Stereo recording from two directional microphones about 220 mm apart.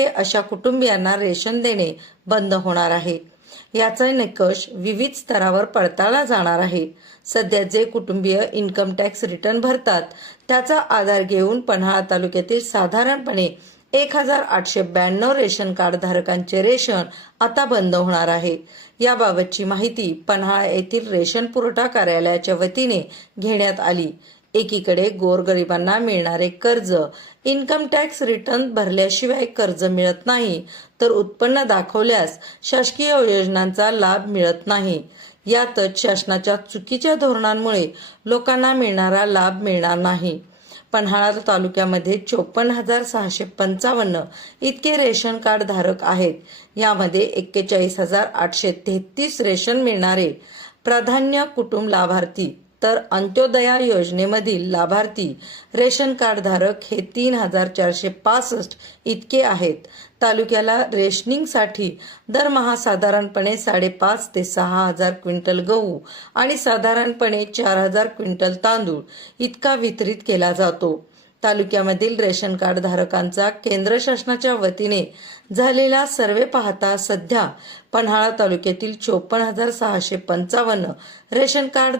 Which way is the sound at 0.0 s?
15° right (ahead or behind).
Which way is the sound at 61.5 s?
15° right (ahead or behind).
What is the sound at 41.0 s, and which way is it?
Speech, 15° right (ahead or behind).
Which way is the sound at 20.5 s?
15° right (ahead or behind).